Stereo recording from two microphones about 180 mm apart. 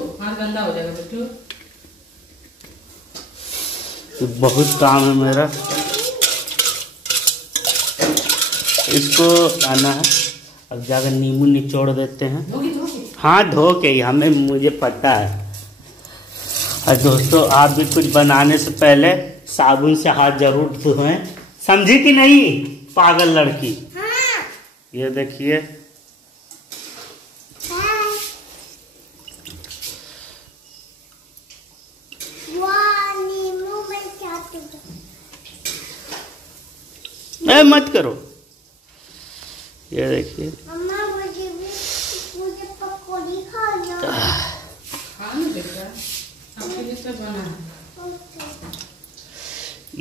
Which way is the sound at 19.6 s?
40° left (ahead or behind).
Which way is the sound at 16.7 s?
20° left (ahead or behind).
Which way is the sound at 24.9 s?
10° left (ahead or behind).